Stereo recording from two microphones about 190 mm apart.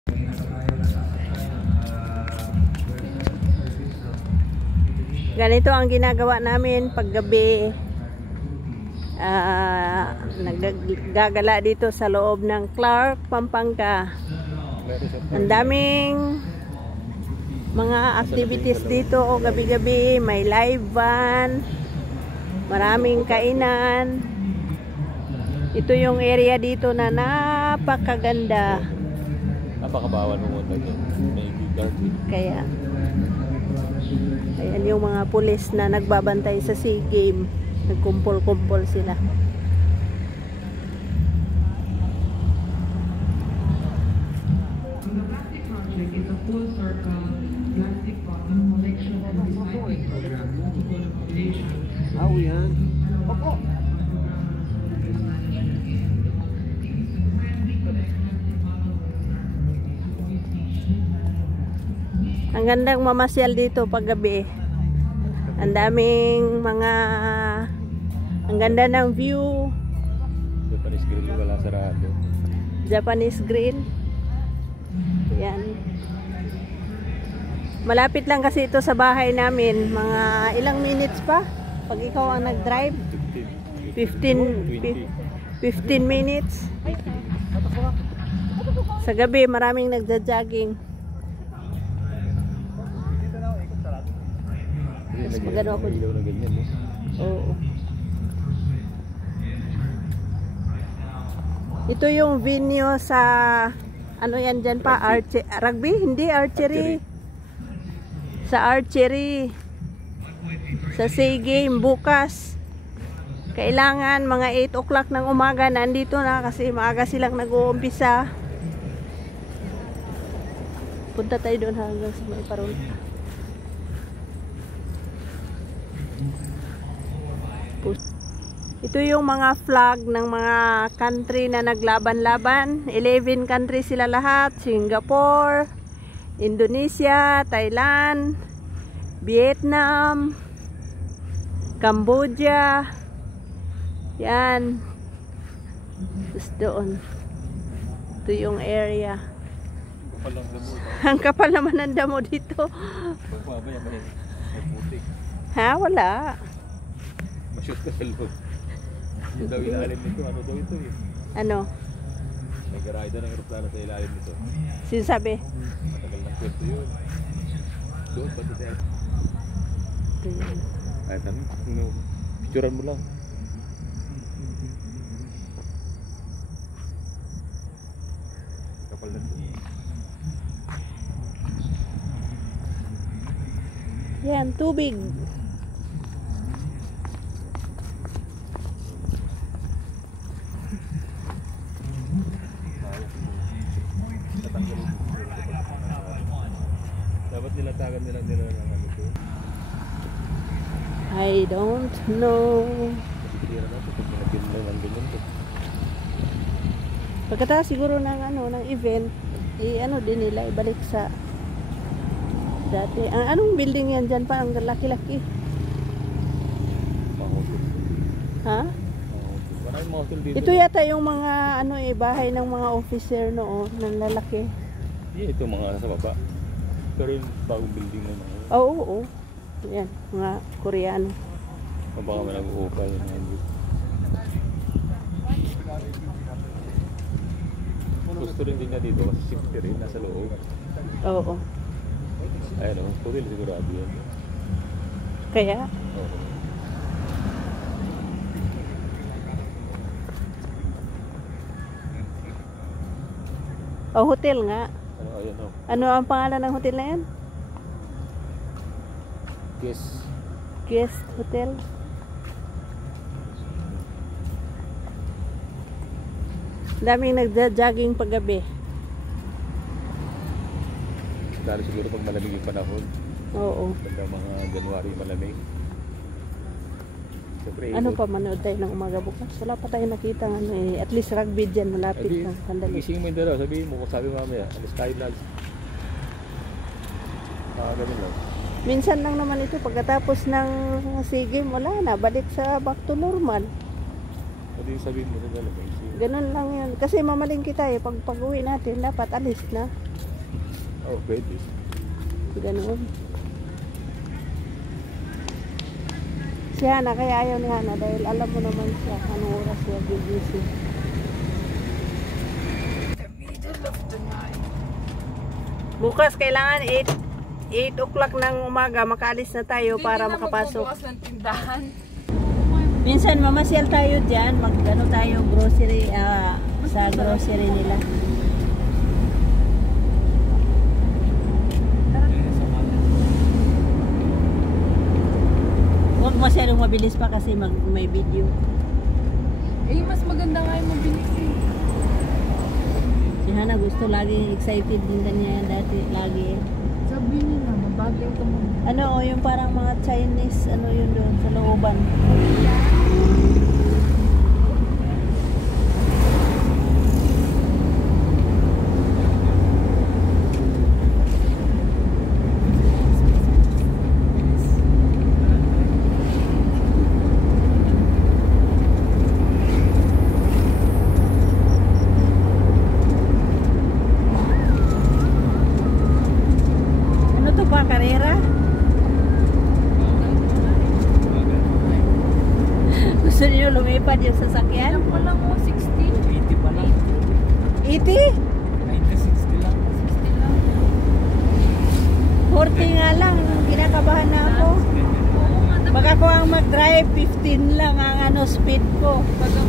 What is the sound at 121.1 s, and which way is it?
Speech, centre (ahead or behind).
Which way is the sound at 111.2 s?
5° right (ahead or behind).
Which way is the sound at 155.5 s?
Centre (ahead or behind).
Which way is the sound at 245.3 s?
10° right (ahead or behind).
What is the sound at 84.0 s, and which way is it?
Speech, 10° right (ahead or behind).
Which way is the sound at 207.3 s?
25° right (ahead or behind).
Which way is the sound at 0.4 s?
15° right (ahead or behind).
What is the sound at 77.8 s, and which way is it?
Speech, 10° right (ahead or behind).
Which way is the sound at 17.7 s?
20° right (ahead or behind).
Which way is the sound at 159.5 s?
50° left (ahead or behind).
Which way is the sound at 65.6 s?
10° right (ahead or behind).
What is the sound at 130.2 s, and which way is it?
Speech, 5° left (ahead or behind).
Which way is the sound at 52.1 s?
45° left (ahead or behind).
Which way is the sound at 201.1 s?
25° right (ahead or behind).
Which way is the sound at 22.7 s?
15° right (ahead or behind).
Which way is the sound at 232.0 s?
45° right (ahead or behind).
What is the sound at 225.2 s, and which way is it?
Speech, 50° right (ahead or behind).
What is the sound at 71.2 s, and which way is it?
Speech, 50° right (ahead or behind).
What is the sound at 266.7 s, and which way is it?
Speech, 15° right (ahead or behind).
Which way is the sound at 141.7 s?
10° right (ahead or behind).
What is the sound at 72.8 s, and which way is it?
Speech, 10° right (ahead or behind).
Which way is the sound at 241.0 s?
5° right (ahead or behind).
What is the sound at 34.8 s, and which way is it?
Speech, 15° right (ahead or behind).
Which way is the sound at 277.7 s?
30° right (ahead or behind).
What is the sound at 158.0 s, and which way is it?
Speech, 55° left (ahead or behind).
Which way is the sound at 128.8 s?
10° right (ahead or behind).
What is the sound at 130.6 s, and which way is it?
Speech, 5° right (ahead or behind).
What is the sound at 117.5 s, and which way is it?
Speech, 5° left (ahead or behind).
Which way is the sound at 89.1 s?
10° right (ahead or behind).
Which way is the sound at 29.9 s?
30° right (ahead or behind).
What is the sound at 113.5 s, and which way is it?
Speech, 10° right (ahead or behind).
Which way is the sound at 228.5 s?
20° right (ahead or behind).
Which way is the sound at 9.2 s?
15° right (ahead or behind).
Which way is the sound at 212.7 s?
25° right (ahead or behind).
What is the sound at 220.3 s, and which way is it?
Speech, 25° right (ahead or behind).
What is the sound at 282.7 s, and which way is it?
Speech, 50° right (ahead or behind).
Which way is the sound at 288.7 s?
25° right (ahead or behind).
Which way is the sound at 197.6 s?
55° right (ahead or behind).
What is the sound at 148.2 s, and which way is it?
Speech, centre (ahead or behind).